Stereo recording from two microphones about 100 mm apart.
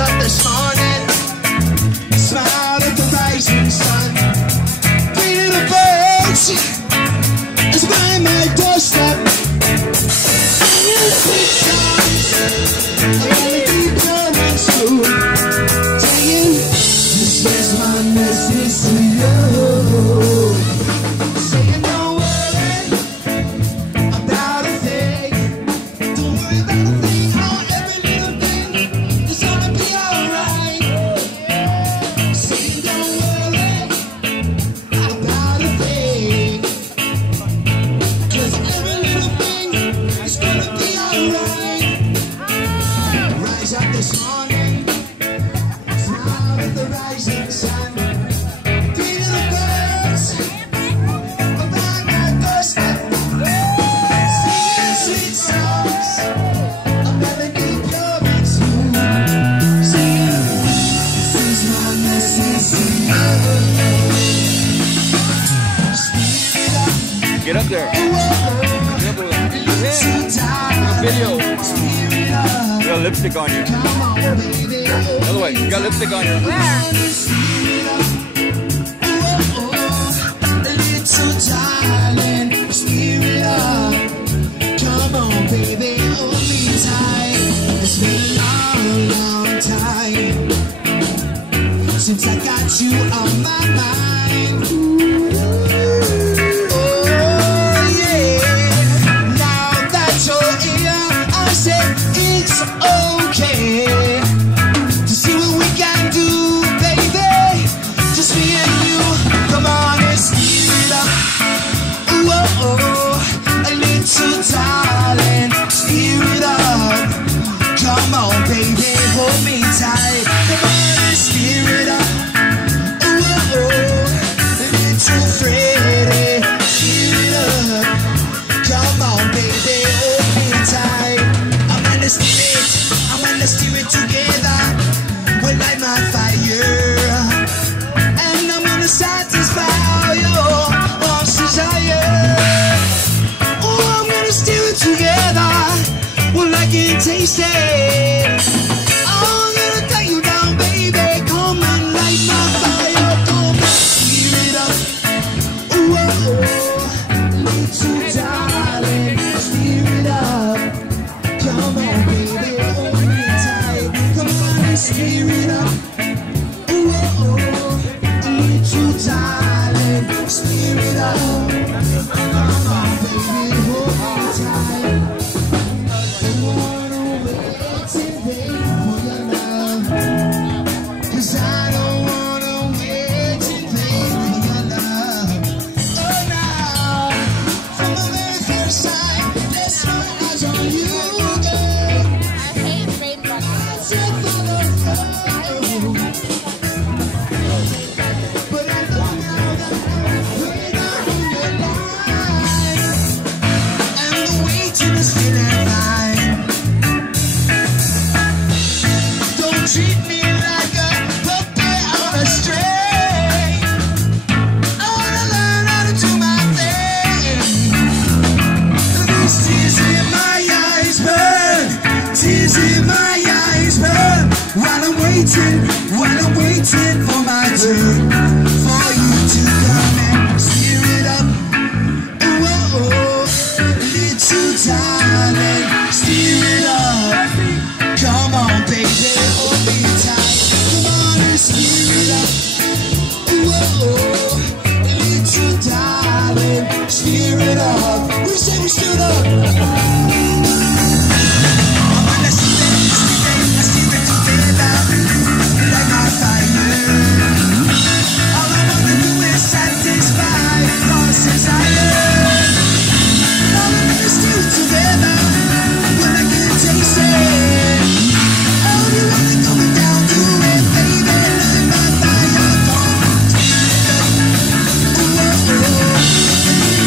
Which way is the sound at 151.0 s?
25° left (ahead or behind).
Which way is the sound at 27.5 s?
55° right (ahead or behind).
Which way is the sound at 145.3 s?
25° left (ahead or behind).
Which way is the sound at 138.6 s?
20° left (ahead or behind).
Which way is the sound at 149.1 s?
25° left (ahead or behind).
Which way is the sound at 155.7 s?
40° left (ahead or behind).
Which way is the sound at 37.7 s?
60° right (ahead or behind).